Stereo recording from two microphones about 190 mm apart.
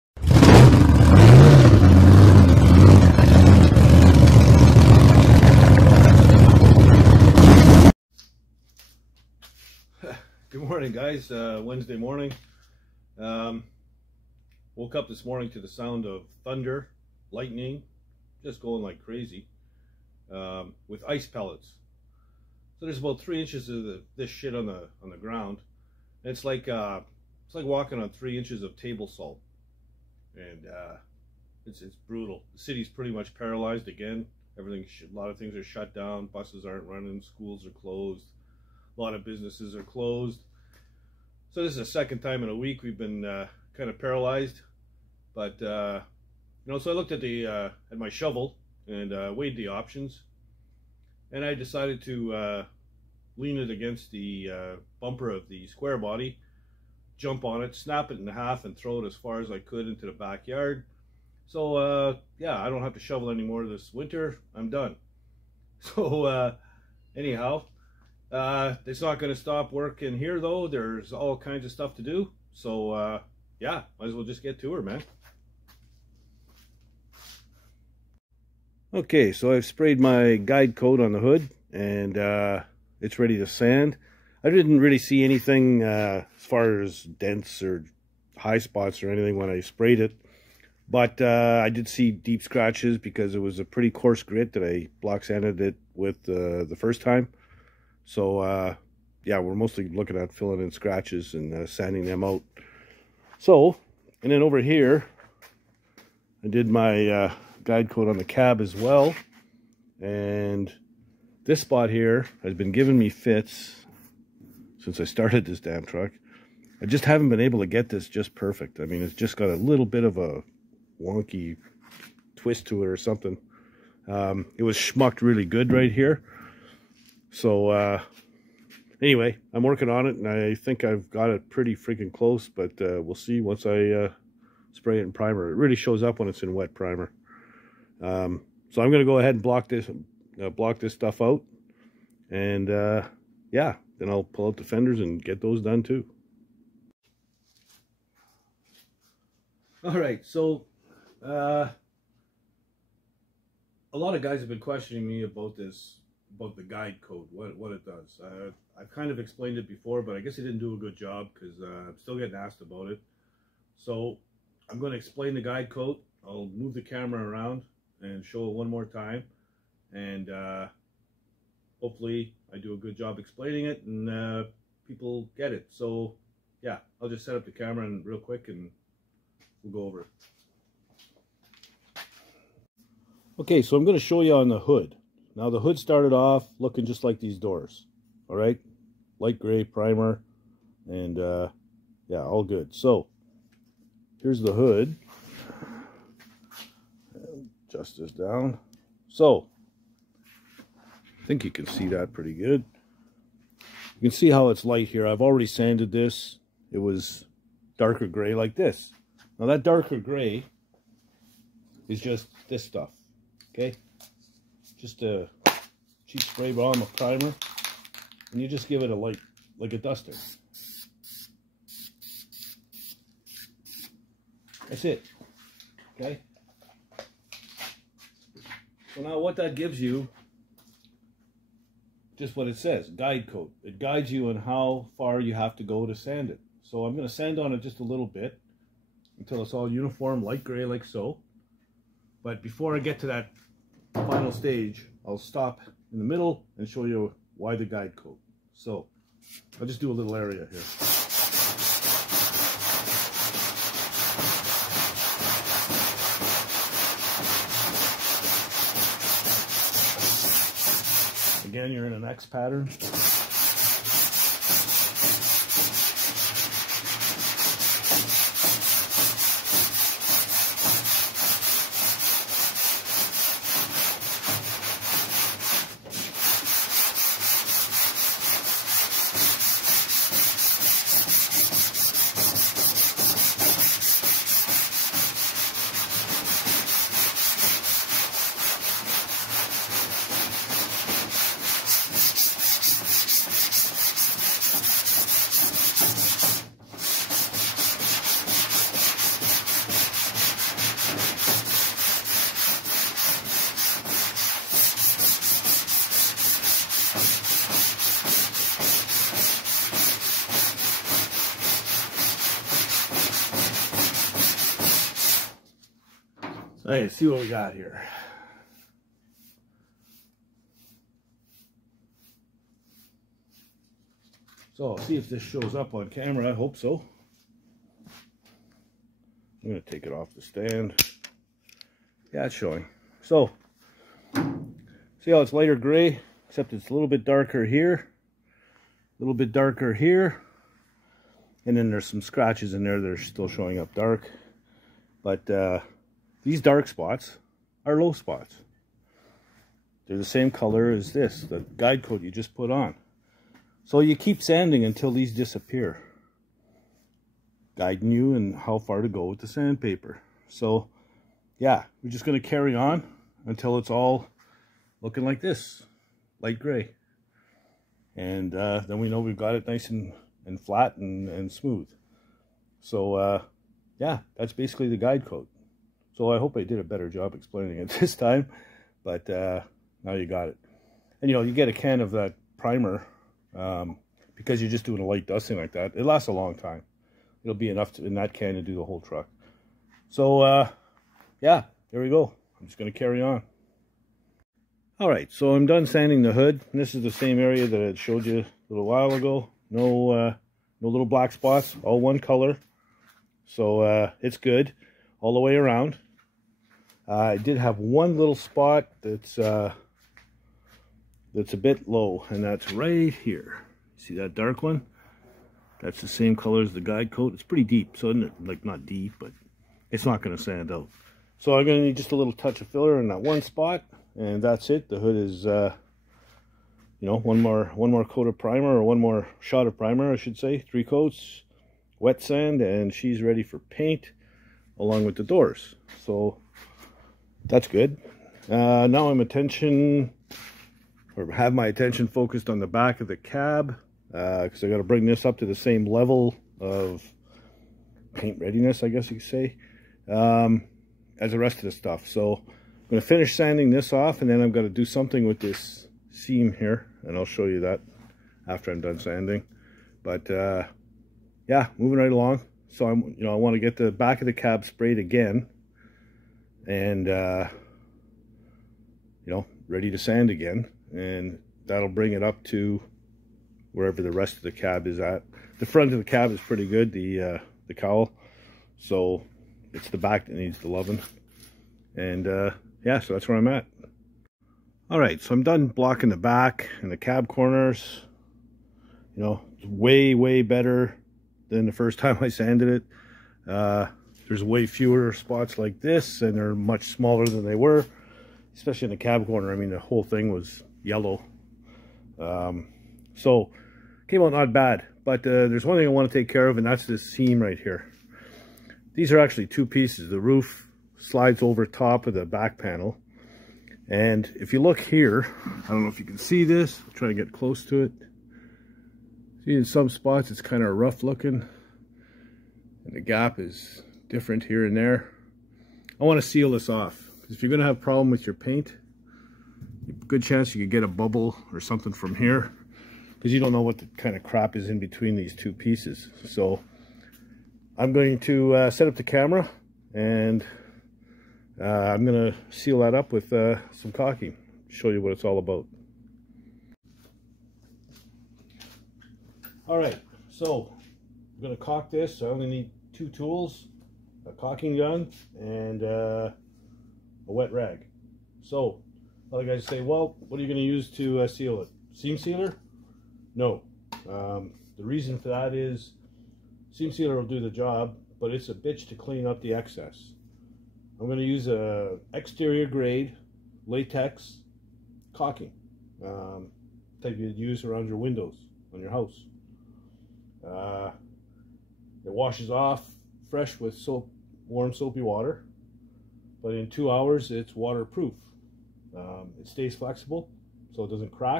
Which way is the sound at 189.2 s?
25° left (ahead or behind).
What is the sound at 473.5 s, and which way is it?
Speech, 15° left (ahead or behind).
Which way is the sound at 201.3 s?
Centre (ahead or behind).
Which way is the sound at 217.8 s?
35° right (ahead or behind).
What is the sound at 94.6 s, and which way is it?
Speech, centre (ahead or behind).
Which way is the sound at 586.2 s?
25° left (ahead or behind).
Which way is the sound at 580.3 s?
30° left (ahead or behind).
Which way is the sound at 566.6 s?
30° left (ahead or behind).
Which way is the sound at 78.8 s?
Centre (ahead or behind).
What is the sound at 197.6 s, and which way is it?
Speech, 10° left (ahead or behind).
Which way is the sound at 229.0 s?
5° right (ahead or behind).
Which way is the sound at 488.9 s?
Centre (ahead or behind).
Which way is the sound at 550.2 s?
30° left (ahead or behind).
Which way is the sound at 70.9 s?
5° right (ahead or behind).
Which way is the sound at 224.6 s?
40° right (ahead or behind).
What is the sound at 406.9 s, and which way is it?
Speech, 15° left (ahead or behind).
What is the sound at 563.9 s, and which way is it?
Speech, 30° left (ahead or behind).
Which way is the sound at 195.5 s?
15° right (ahead or behind).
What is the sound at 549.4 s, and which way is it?
Speech, 45° left (ahead or behind).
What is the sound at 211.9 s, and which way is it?
Speech, 45° right (ahead or behind).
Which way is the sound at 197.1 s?
10° left (ahead or behind).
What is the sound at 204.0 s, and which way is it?
Speech, 25° left (ahead or behind).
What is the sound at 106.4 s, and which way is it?
Speech, centre (ahead or behind).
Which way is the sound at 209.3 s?
Centre (ahead or behind).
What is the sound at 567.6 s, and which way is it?
Speech, 30° left (ahead or behind).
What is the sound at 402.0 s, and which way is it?
Speech, 5° left (ahead or behind).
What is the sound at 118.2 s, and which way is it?
Speech, centre (ahead or behind).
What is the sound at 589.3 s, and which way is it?
Speech, 30° left (ahead or behind).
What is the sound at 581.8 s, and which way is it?
Speech, 25° left (ahead or behind).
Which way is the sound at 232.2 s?
35° right (ahead or behind).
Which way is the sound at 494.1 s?
30° left (ahead or behind).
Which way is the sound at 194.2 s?
20° left (ahead or behind).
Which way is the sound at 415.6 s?
10° left (ahead or behind).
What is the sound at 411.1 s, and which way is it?
Speech, 5° left (ahead or behind).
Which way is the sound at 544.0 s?
10° left (ahead or behind).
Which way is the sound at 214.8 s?
45° right (ahead or behind).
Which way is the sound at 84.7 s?
Centre (ahead or behind).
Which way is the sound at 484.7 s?
Centre (ahead or behind).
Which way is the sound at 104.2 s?
5° left (ahead or behind).